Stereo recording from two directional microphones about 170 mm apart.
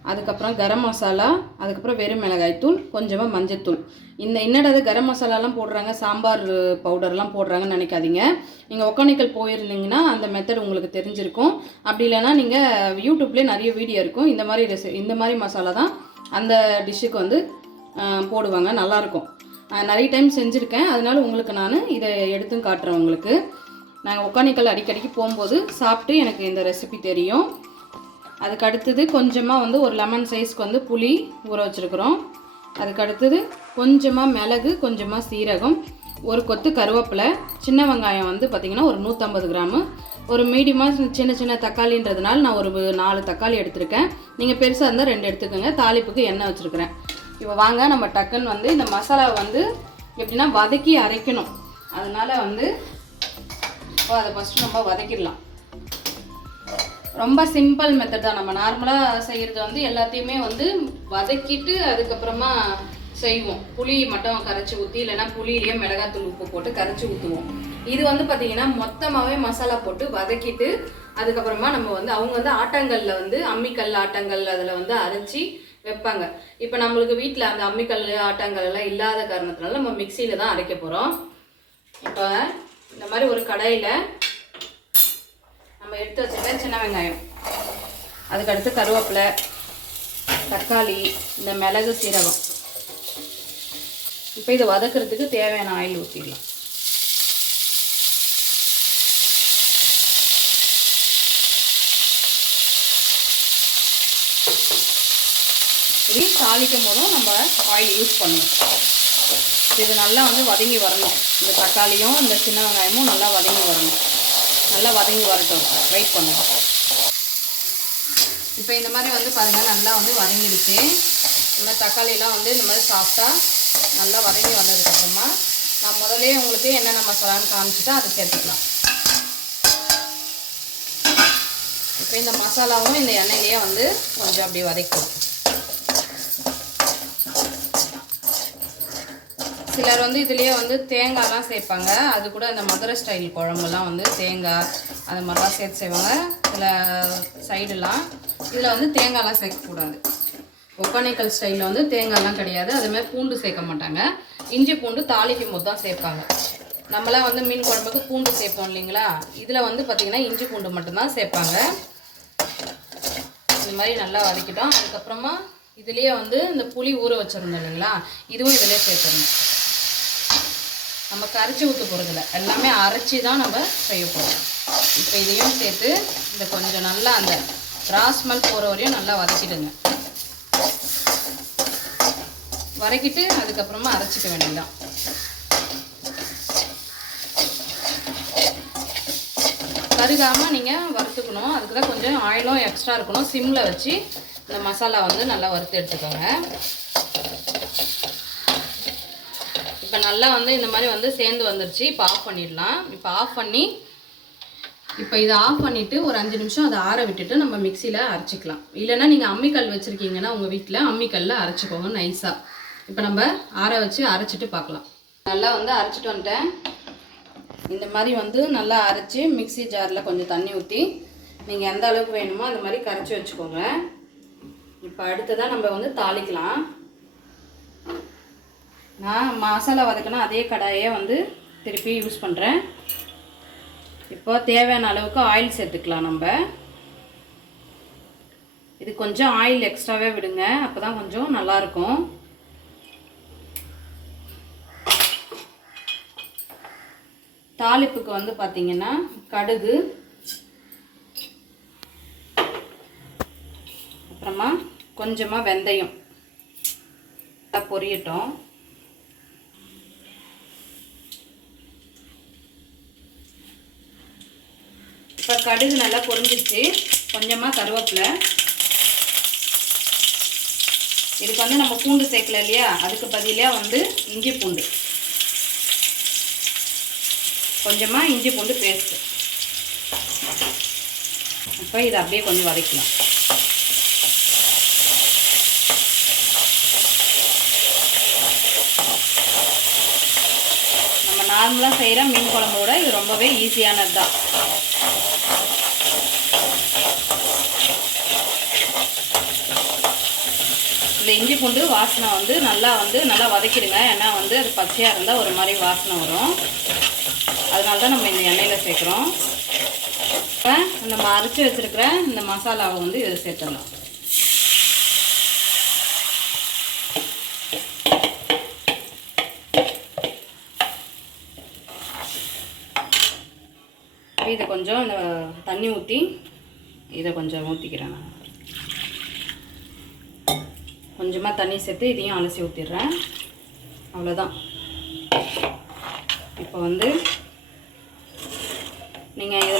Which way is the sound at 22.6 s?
35° right (ahead or behind).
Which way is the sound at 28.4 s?
40° right (ahead or behind).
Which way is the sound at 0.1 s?
30° right (ahead or behind).